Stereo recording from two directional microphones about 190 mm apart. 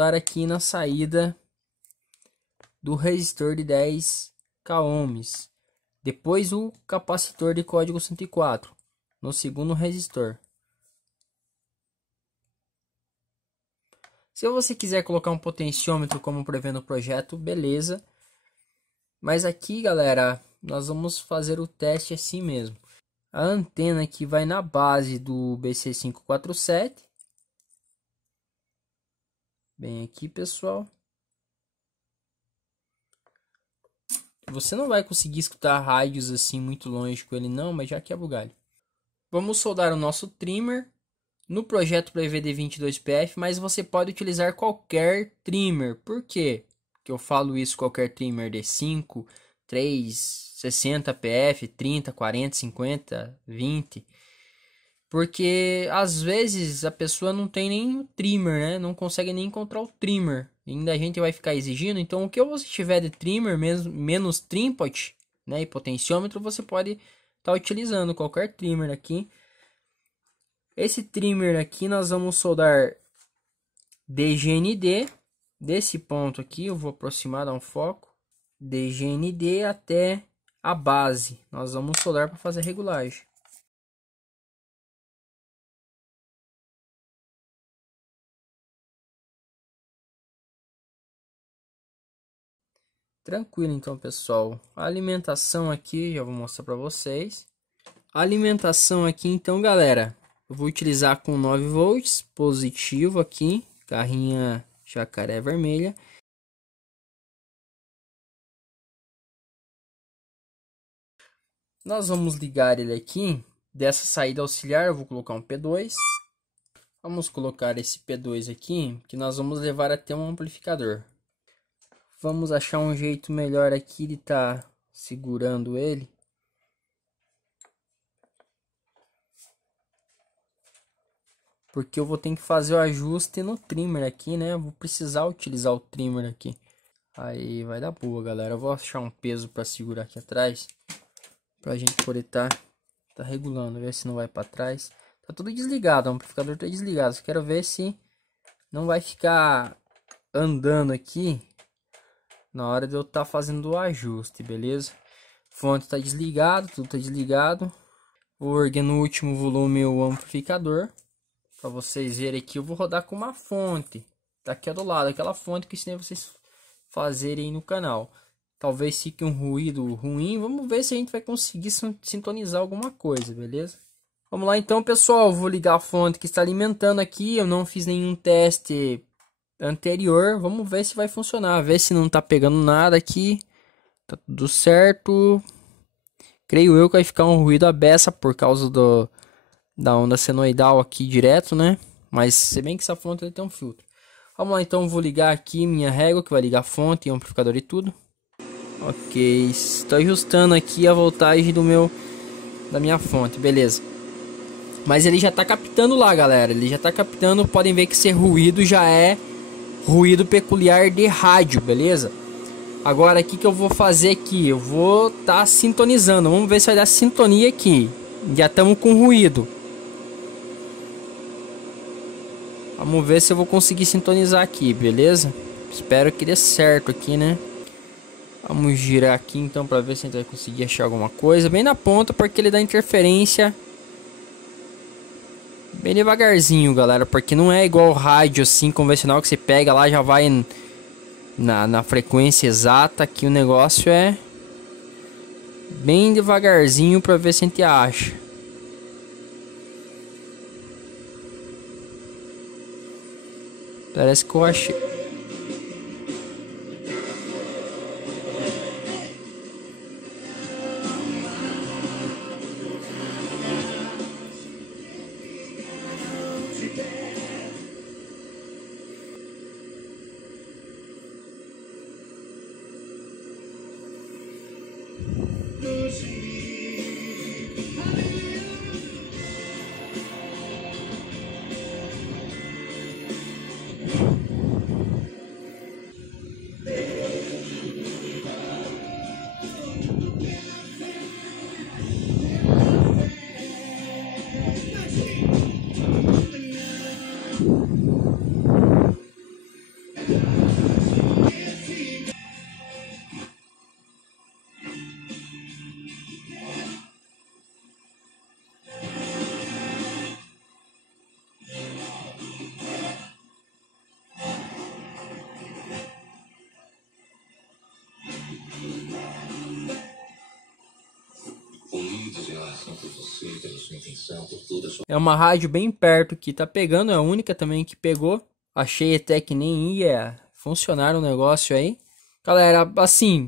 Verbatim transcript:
aqui na saída do resistor de dez ohms, depois o capacitor de código cento e quatro no segundo resistor. Se você quiser colocar um potenciômetro como prevê no projeto, beleza, mas aqui, galera, nós vamos fazer o teste assim mesmo. A antena que vai na base do B C quinhentos e quarenta e sete, bem aqui, pessoal. Você não vai conseguir escutar rádios assim muito longe com ele não, mas já quebra o galho. Vamos soldar o nosso trimmer no projeto para E V D vinte e dois P F, mas você pode utilizar qualquer trimmer. Por quê que eu falo isso? Qualquer trimmer de cinco, três, sessenta P F, trinta, quarenta, cinquenta, vinte. Porque às vezes a pessoa não tem nem o trimmer, né? Não consegue nem encontrar o trimmer. Ainda a gente vai ficar exigindo. Então o que você tiver de trimmer, mesmo, menos trinpot, né, e potenciômetro, você pode estar tá utilizando qualquer trimmer aqui. Esse trimmer aqui nós vamos soldar D G N D. Desse ponto aqui, eu vou aproximar, dar um foco. D G N D até a base. Nós vamos soldar para fazer a regulagem. Tranquilo então, pessoal. A alimentação aqui, já vou mostrar para vocês. A alimentação aqui então, galera, eu vou utilizar com nove volts, positivo aqui, carrinha jacaré vermelha. Nós vamos ligar ele aqui, dessa saída auxiliar eu vou colocar um P dois. Vamos colocar esse P dois aqui, que nós vamos levar até um amplificador. Vamos achar um jeito melhor aqui de estar tá segurando ele. Porque eu vou ter que fazer o ajuste no trimmer aqui, né? Eu vou precisar utilizar o trimmer aqui. Aí vai dar boa, galera. Eu vou achar um peso para segurar aqui atrás. Pra gente poder estar tá, tá regulando. Ver se não vai para trás. Tá tudo desligado. O amplificador tá desligado. Só quero ver se não vai ficar andando aqui na hora de eu estar tá fazendo o ajuste, beleza? Fonte tá desligado, tudo tá desligado. Vou erguer no último volume o amplificador. Para vocês verem aqui, eu vou rodar com uma fonte. Tá aqui do lado, aquela fonte que eu ensinei vocês fazerem no canal. Talvez fique um ruído ruim. Vamos ver se a gente vai conseguir sintonizar alguma coisa, beleza? Vamos lá então, pessoal. Vou ligar a fonte que está alimentando aqui. Eu não fiz nenhum teste anterior. Vamos ver se vai funcionar. Ver se não tá pegando nada aqui. Tá tudo certo. Creio eu que vai ficar um ruído à beça por causa do, da onda senoidal aqui direto, né? Mas se bem que essa fonte ele tem um filtro. Vamos lá, então vou ligar aqui minha régua, que vai ligar a fonte, amplificador e tudo. Ok, estou ajustando aqui a voltagem do meu, da minha fonte, beleza. Mas ele já está captando lá, galera. Ele já está captando, podem ver que esse ruído já é ruído peculiar de rádio, beleza? Agora, o que que eu vou fazer aqui? Eu vou estar tá sintonizando. Vamos ver se vai dar sintonia aqui. Já estamos com ruído. Vamos ver se eu vou conseguir sintonizar aqui, beleza? Espero que dê certo aqui, né? Vamos girar aqui então para ver se a gente vai conseguir achar alguma coisa. Bem na ponta, porque ele dá interferência bem devagarzinho, galera. Porque não é igual o rádio assim convencional que você pega lá, já vai na, na frequência exata. Aqui o negócio é bem devagarzinho para ver se a gente acha. Parece que eu achei. É uma rádio bem perto que tá pegando, é a única também que pegou. Achei até que nem ia funcionar o negócio aí. Galera, assim,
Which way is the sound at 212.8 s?
45° left (ahead or behind).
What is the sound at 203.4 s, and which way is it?
Speech, 50° left (ahead or behind).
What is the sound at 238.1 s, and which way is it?
Speech, 55° left (ahead or behind).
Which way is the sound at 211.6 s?
25° left (ahead or behind).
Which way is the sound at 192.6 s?
35° left (ahead or behind).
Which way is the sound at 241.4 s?
50° left (ahead or behind).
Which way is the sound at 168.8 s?
25° left (ahead or behind).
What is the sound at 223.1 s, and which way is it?
Speech, 55° left (ahead or behind).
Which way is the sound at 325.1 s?
20° left (ahead or behind).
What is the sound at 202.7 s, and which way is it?
A man's voice, 35° left (ahead or behind).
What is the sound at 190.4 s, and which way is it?
Speech, 65° left (ahead or behind).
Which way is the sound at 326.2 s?
35° left (ahead or behind).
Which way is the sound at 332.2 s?
30° left (ahead or behind).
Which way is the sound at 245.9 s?
50° left (ahead or behind).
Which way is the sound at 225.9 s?
55° left (ahead or behind).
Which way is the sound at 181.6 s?
55° left (ahead or behind).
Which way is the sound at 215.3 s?
45° left (ahead or behind).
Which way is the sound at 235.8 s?
50° left (ahead or behind).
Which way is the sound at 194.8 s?
35° left (ahead or behind).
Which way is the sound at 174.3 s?
10° left (ahead or behind).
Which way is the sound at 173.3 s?
Centre (ahead or behind).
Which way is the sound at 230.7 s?
50° left (ahead or behind).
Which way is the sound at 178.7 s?
10° left (ahead or behind).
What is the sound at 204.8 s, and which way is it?
Speech, 45° left (ahead or behind).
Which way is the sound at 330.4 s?
40° left (ahead or behind).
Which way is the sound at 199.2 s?
55° left (ahead or behind).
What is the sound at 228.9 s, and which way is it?
Speech, 40° left (ahead or behind).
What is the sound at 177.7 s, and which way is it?
Speech, 30° left (ahead or behind).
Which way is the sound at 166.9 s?
10° left (ahead or behind).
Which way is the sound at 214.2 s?
15° left (ahead or behind).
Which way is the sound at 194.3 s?
15° left (ahead or behind).